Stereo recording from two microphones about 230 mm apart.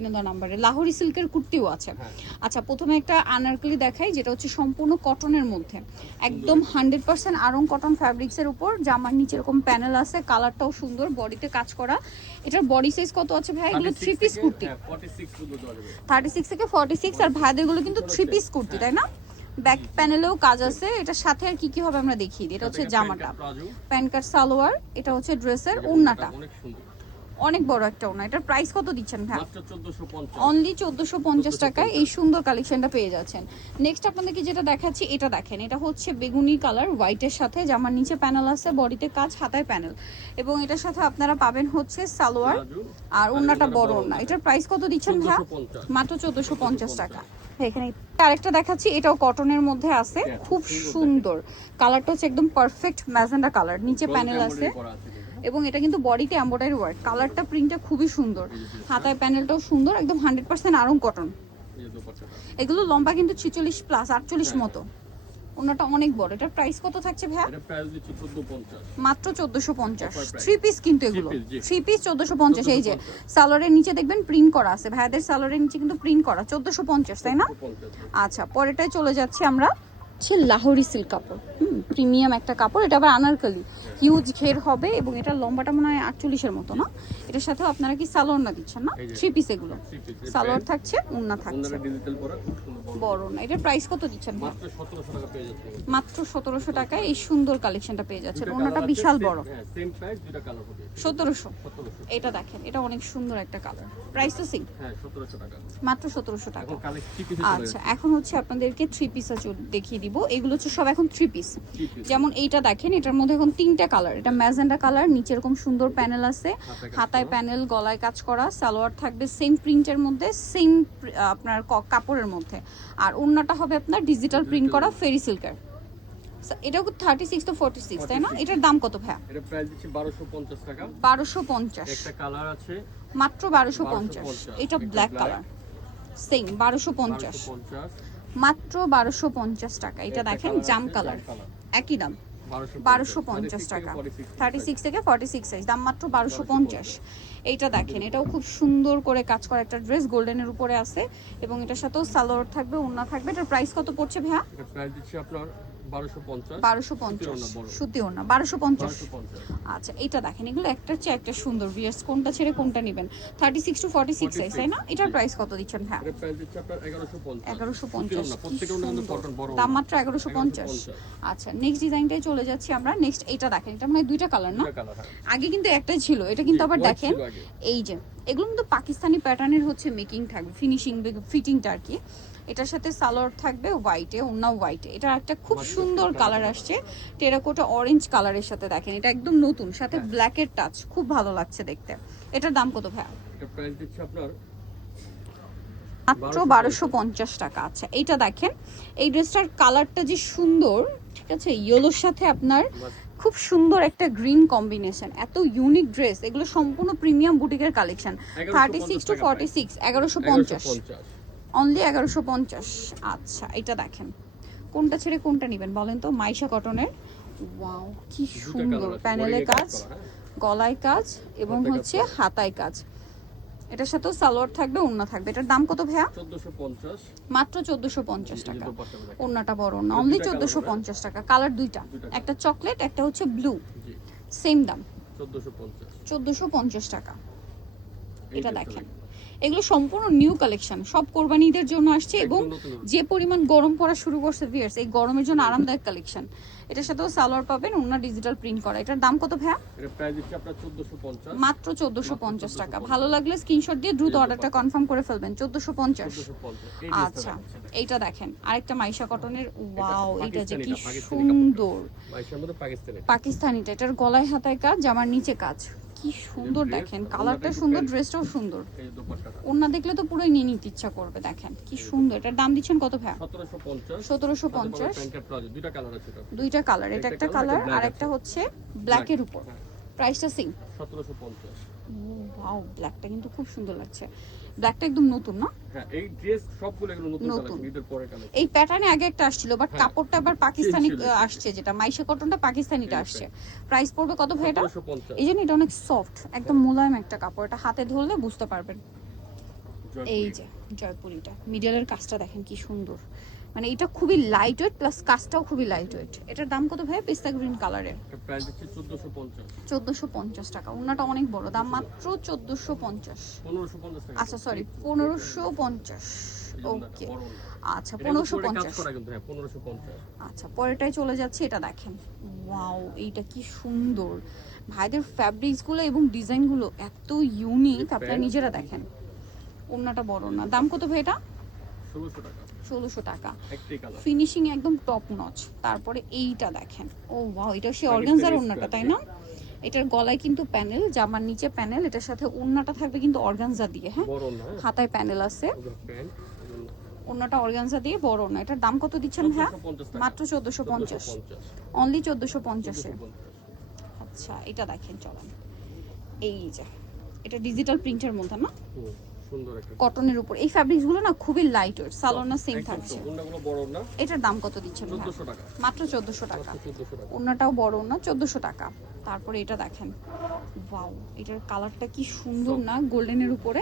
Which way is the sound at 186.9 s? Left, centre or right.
Centre.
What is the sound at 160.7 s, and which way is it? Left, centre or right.
Speech, centre.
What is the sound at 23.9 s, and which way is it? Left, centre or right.
A woman's voice, centre.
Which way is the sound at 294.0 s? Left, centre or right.
Left.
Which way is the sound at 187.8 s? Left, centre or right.
Centre.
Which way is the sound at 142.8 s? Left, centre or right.
Centre.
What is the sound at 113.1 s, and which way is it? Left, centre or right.
A woman's voice, left.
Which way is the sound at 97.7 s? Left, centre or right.
Centre.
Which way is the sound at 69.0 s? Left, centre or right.
Centre.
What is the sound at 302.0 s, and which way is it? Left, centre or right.
A woman's voice, right.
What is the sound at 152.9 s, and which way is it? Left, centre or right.
Speech, centre.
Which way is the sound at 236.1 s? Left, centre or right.
Right.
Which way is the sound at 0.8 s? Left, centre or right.
Centre.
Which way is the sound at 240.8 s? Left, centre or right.
Right.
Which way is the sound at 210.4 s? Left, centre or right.
Centre.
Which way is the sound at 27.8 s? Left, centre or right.
Centre.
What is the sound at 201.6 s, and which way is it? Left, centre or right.
Speech, right.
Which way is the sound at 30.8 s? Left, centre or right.
Centre.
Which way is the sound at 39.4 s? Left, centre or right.
Centre.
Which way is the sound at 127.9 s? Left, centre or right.
Left.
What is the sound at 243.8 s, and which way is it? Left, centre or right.
A woman's voice, centre.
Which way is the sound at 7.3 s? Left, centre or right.
Centre.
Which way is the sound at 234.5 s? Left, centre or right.
Left.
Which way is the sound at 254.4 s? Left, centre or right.
Centre.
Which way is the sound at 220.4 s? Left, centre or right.
Centre.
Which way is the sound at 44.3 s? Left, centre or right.
Centre.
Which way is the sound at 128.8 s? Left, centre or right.
Centre.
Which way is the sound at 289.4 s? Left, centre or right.
Left.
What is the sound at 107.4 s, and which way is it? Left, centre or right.
Speech, centre.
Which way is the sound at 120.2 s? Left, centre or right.
Centre.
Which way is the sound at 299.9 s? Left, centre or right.
Centre.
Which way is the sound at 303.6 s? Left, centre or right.
Centre.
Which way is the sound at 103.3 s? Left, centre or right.
Centre.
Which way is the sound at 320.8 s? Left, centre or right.
Centre.